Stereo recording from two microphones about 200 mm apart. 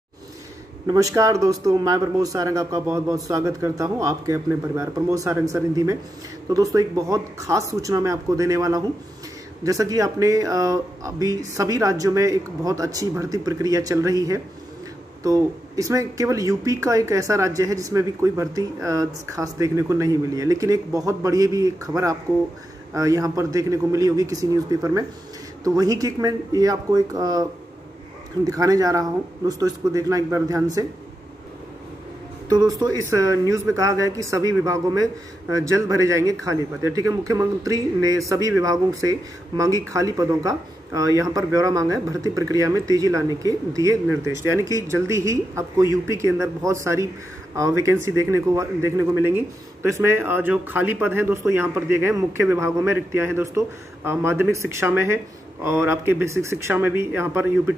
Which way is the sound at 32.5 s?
15° right (ahead or behind).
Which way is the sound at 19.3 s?
15° right (ahead or behind).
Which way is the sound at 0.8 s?
15° right (ahead or behind).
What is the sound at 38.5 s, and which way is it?
Speech, 15° right (ahead or behind).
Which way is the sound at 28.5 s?
15° right (ahead or behind).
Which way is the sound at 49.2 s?
10° right (ahead or behind).